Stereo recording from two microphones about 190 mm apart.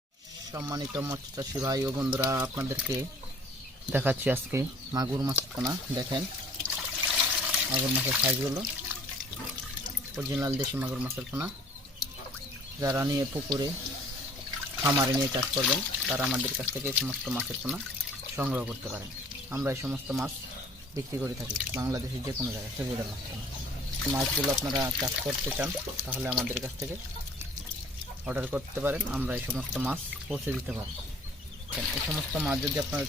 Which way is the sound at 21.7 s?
15° right (ahead or behind).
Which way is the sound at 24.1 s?
20° right (ahead or behind).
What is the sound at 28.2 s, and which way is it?
Speech, 10° right (ahead or behind).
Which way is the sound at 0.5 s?
15° right (ahead or behind).